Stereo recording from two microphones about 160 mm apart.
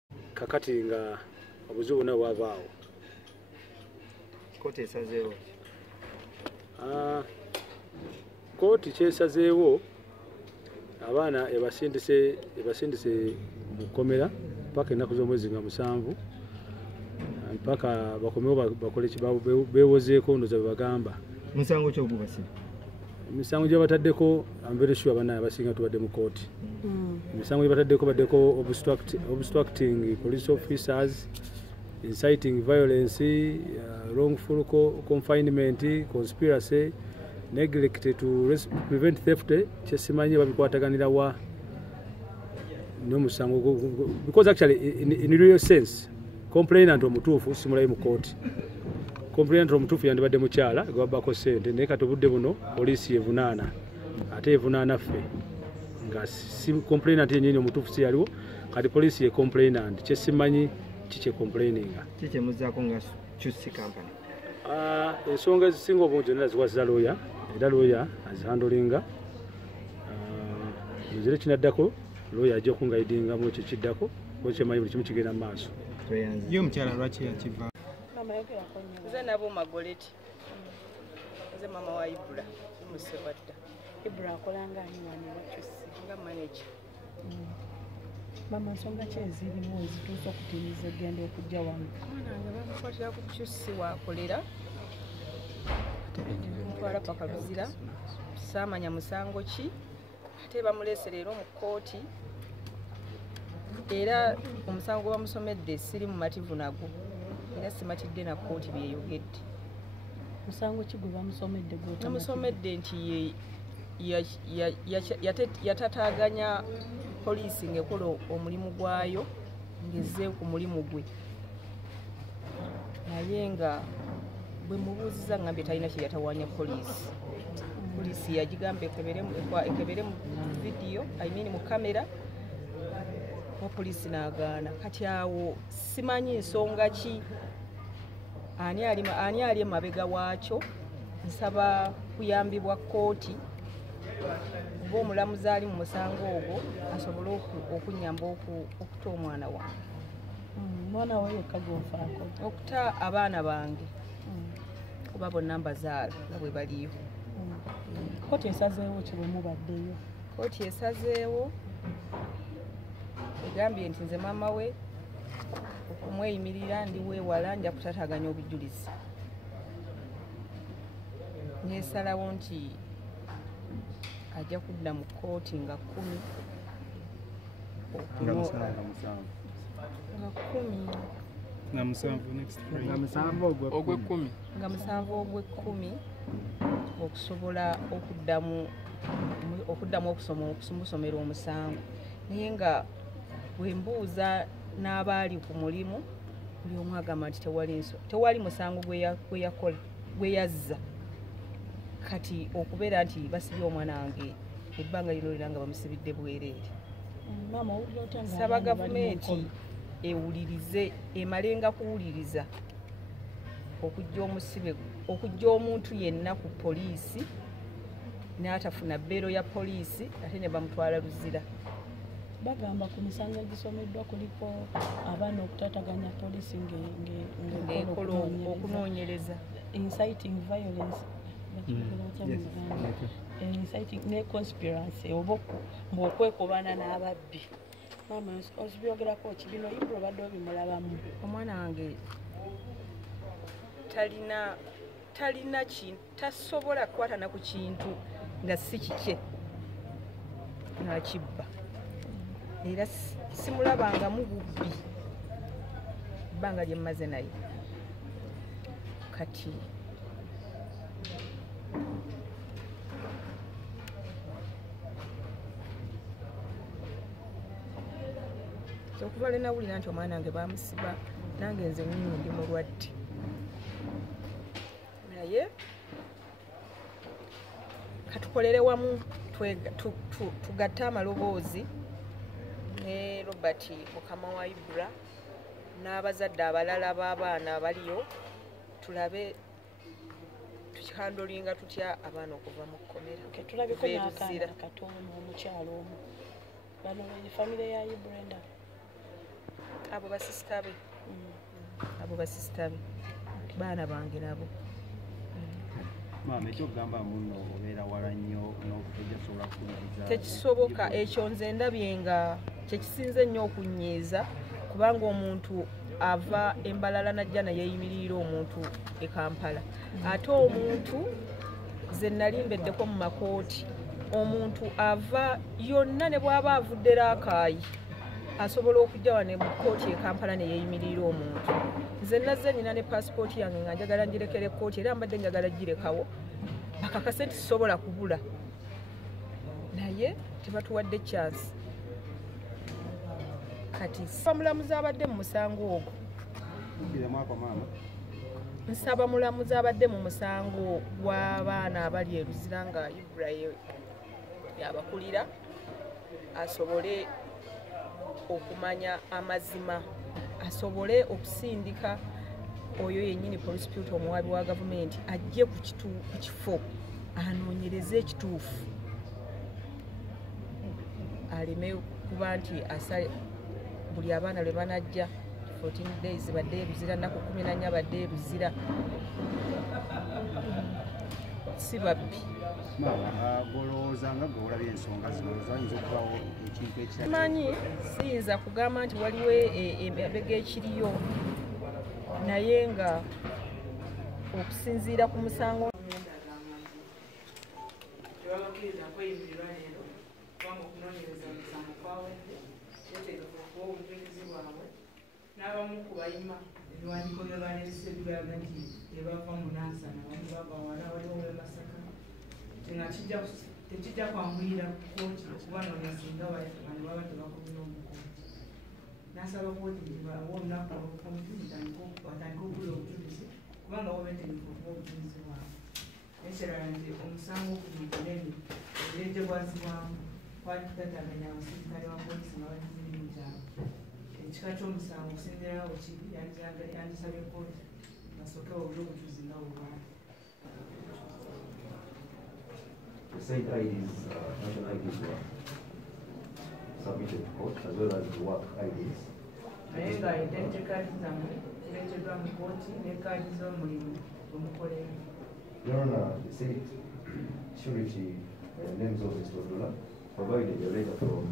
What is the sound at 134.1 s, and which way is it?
Speech, 5° left (ahead or behind).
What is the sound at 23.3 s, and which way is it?
Speech, 10° right (ahead or behind).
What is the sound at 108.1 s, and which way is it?
Speech, centre (ahead or behind).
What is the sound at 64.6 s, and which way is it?
Speech, 5° right (ahead or behind).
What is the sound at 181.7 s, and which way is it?
Speech, 55° right (ahead or behind).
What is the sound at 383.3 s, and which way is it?
Speech, 65° left (ahead or behind).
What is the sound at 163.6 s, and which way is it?
Speech, 5° left (ahead or behind).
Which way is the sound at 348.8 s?
Centre (ahead or behind).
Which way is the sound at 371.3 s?
Centre (ahead or behind).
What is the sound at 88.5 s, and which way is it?
Speech, 50° left (ahead or behind).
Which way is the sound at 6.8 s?
Centre (ahead or behind).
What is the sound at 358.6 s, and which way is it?
Speech, 5° right (ahead or behind).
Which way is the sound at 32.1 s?
Centre (ahead or behind).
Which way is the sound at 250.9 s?
Centre (ahead or behind).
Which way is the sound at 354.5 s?
Centre (ahead or behind).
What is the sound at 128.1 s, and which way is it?
Speech, centre (ahead or behind).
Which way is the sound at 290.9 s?
Centre (ahead or behind).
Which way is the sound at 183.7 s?
5° left (ahead or behind).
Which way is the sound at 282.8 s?
Centre (ahead or behind).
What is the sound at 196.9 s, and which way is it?
Speech, centre (ahead or behind).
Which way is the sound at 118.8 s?
Centre (ahead or behind).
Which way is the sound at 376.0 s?
Centre (ahead or behind).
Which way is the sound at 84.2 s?
50° left (ahead or behind).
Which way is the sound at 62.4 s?
35° right (ahead or behind).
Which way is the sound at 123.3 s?
Centre (ahead or behind).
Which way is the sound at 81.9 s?
Centre (ahead or behind).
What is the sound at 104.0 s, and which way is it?
Speech, centre (ahead or behind).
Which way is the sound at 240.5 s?
50° left (ahead or behind).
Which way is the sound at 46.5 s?
10° right (ahead or behind).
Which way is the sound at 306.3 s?
60° left (ahead or behind).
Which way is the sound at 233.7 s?
40° left (ahead or behind).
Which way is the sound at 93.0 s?
Centre (ahead or behind).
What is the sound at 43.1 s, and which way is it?
Speech, 5° right (ahead or behind).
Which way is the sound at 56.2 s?
Centre (ahead or behind).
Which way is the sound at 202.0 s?
5° right (ahead or behind).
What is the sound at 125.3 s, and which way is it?
Speech, centre (ahead or behind).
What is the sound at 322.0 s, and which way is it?
A woman's voice, centre (ahead or behind).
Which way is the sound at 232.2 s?
55° left (ahead or behind).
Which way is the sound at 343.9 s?
Centre (ahead or behind).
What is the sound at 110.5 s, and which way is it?
Speech, 30° left (ahead or behind).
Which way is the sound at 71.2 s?
Centre (ahead or behind).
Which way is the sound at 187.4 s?
Centre (ahead or behind).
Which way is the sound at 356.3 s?
5° right (ahead or behind).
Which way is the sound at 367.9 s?
Centre (ahead or behind).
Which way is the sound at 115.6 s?
Centre (ahead or behind).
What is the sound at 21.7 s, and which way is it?
Speech, 40° right (ahead or behind).